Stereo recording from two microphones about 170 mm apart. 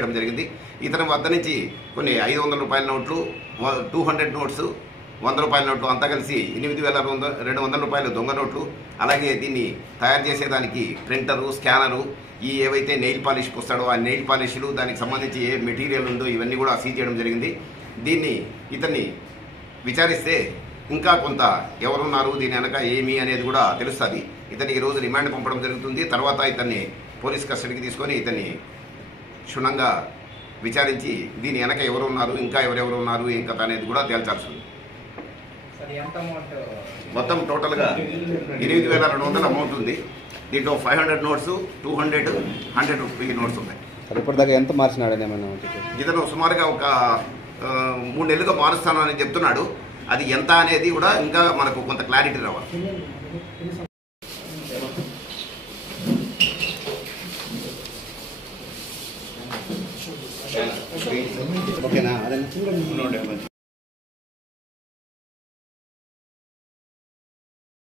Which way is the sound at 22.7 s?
10° right (ahead or behind).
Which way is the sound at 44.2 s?
25° left (ahead or behind).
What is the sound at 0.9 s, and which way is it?
A man's voice, 10° right (ahead or behind).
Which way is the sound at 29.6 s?
10° right (ahead or behind).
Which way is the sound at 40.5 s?
15° right (ahead or behind).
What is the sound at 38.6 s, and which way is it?
A man's voice, 15° right (ahead or behind).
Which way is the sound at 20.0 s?
15° right (ahead or behind).